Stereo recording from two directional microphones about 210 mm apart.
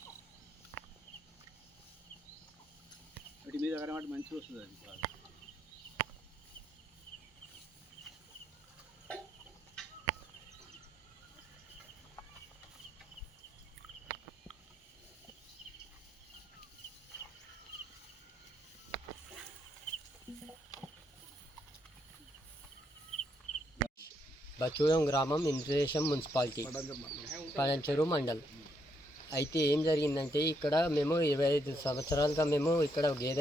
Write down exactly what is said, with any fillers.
వాటి మీద కనబడి మంచిగా వస్తుంది అది బాగా. బచ్చూరం గ్రామం ఇంద్రేశం మున్సిపాలిటీ పడంచెరు మండల్. అయితే ఏం జరిగిందంటే ఇక్కడ మేము ఇరవై ఐదు సంవత్సరాలుగా మేము ఇక్కడ గేదె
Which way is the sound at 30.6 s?
5° left (ahead or behind).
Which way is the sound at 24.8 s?
20° left (ahead or behind).